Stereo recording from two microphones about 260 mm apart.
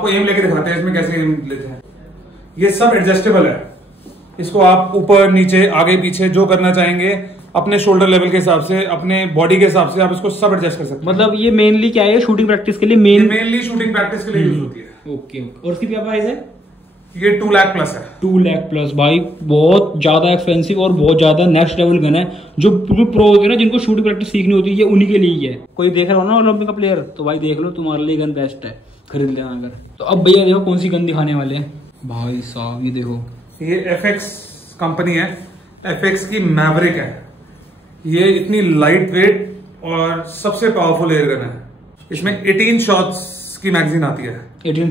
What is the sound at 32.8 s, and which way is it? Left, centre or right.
A man's voice, centre.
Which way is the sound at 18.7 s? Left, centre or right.
Left.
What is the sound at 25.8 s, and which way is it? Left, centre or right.
A man's voice, centre.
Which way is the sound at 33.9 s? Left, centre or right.
Centre.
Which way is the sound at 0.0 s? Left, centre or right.
Centre.